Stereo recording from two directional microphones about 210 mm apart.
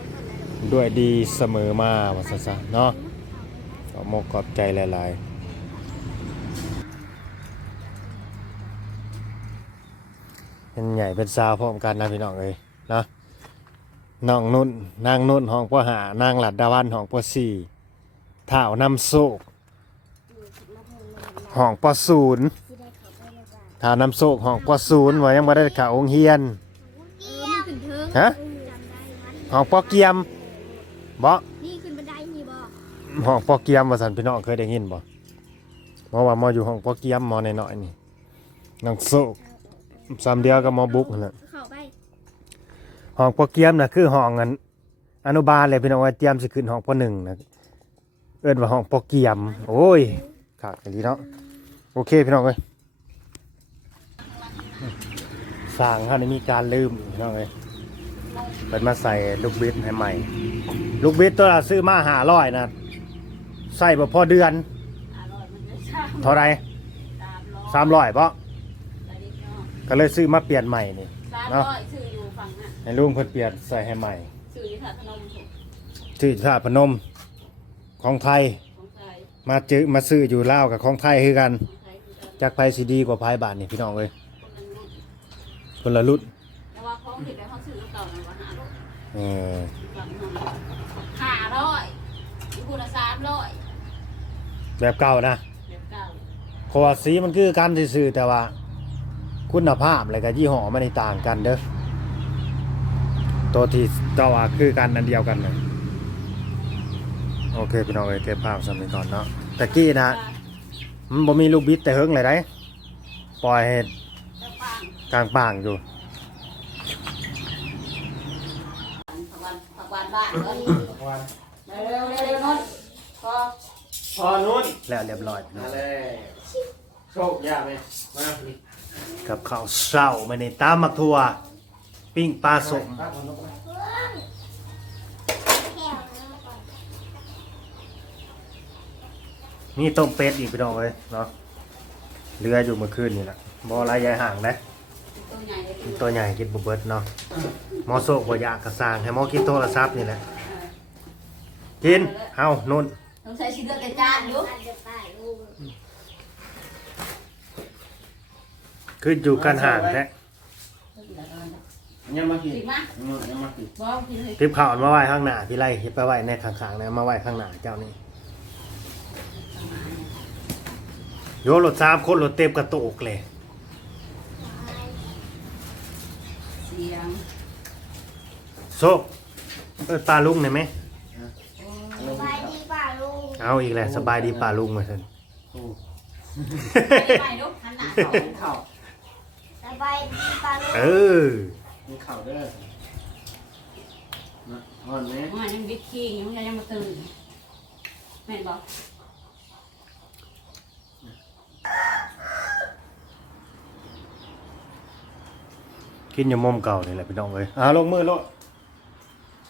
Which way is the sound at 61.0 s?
20° left (ahead or behind).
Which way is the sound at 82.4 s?
25° left (ahead or behind).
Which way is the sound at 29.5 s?
20° left (ahead or behind).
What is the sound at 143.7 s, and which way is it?
Speech, 10° left (ahead or behind).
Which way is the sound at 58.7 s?
20° left (ahead or behind).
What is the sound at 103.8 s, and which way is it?
Speech, 40° left (ahead or behind).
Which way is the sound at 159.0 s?
Centre (ahead or behind).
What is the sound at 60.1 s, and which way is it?
Speech, 35° left (ahead or behind).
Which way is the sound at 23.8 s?
25° left (ahead or behind).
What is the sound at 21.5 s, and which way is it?
Speech, 5° left (ahead or behind).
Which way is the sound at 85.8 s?
30° left (ahead or behind).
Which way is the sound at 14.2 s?
30° left (ahead or behind).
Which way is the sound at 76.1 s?
35° left (ahead or behind).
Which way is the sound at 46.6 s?
10° left (ahead or behind).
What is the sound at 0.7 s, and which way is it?
Speech, 35° left (ahead or behind).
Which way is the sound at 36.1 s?
20° left (ahead or behind).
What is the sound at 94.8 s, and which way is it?
Speech, 35° left (ahead or behind).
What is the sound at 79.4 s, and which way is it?
A man's voice, 35° left (ahead or behind).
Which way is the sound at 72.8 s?
30° left (ahead or behind).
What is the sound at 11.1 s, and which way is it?
A man's voice, 25° left (ahead or behind).